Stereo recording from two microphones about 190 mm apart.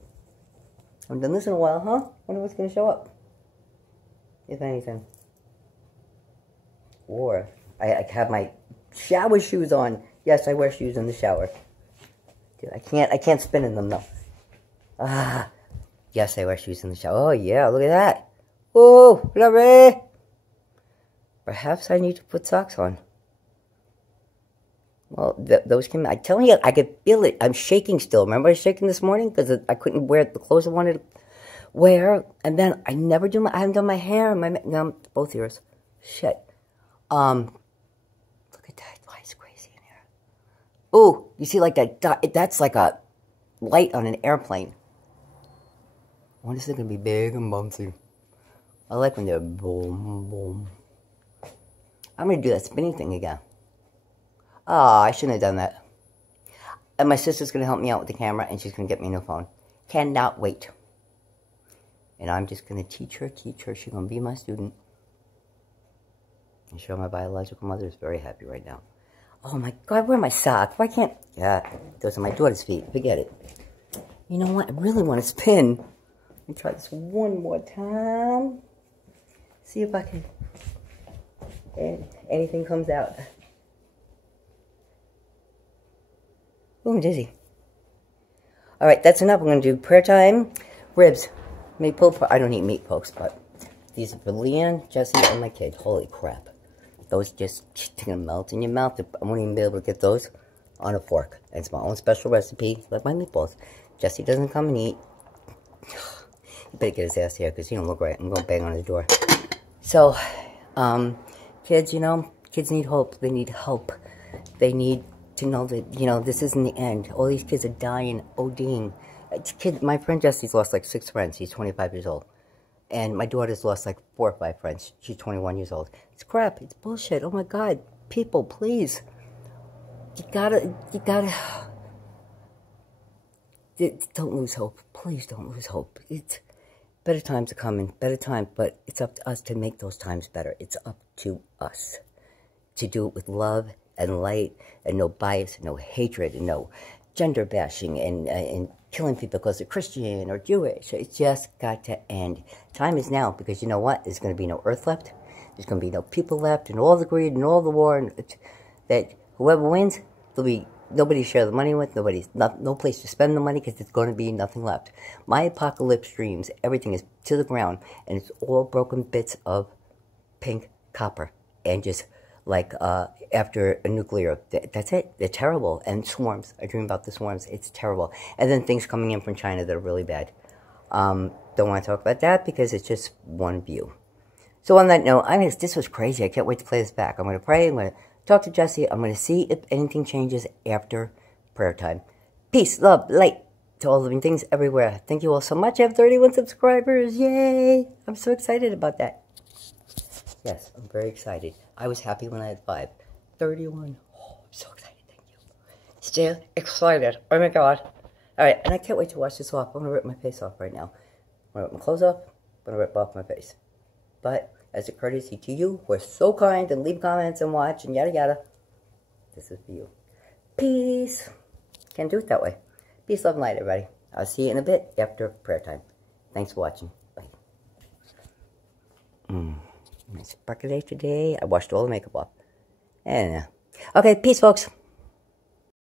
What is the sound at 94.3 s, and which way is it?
Speech, 20° left (ahead or behind).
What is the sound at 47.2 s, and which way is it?
Speech, centre (ahead or behind).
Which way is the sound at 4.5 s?
5° left (ahead or behind).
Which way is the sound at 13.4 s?
15° left (ahead or behind).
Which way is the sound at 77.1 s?
Centre (ahead or behind).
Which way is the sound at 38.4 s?
Centre (ahead or behind).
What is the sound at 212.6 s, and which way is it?
Speech, centre (ahead or behind).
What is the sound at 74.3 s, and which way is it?
Speech, 30° left (ahead or behind).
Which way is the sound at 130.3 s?
5° left (ahead or behind).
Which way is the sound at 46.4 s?
Centre (ahead or behind).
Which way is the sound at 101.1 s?
5° left (ahead or behind).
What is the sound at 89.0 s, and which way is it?
Speech, centre (ahead or behind).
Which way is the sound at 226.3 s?
15° left (ahead or behind).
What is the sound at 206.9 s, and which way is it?
Speech, 5° right (ahead or behind).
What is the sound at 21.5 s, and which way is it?
Speech, 5° left (ahead or behind).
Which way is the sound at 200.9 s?
5° left (ahead or behind).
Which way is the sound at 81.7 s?
5° left (ahead or behind).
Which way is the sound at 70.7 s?
10° left (ahead or behind).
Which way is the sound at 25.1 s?
5° left (ahead or behind).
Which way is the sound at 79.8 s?
5° left (ahead or behind).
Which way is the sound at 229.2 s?
10° right (ahead or behind).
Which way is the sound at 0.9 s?
5° left (ahead or behind).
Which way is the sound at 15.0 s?
10° left (ahead or behind).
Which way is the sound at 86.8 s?
Centre (ahead or behind).